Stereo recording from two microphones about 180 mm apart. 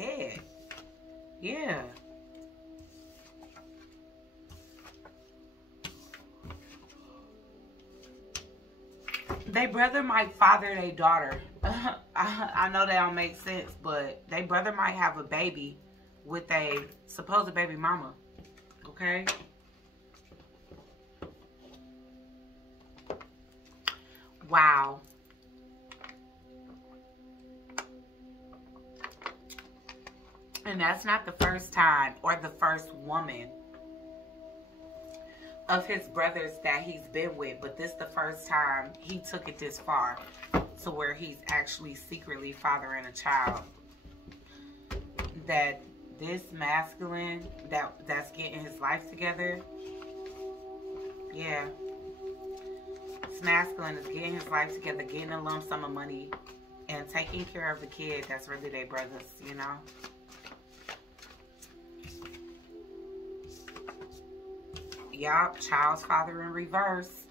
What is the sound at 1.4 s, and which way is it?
Speech, 10° right (ahead or behind).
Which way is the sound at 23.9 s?
10° right (ahead or behind).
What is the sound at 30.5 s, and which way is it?
Speech, 10° right (ahead or behind).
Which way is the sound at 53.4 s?
10° right (ahead or behind).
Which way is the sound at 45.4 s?
10° right (ahead or behind).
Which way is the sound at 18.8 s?
5° right (ahead or behind).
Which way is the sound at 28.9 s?
10° right (ahead or behind).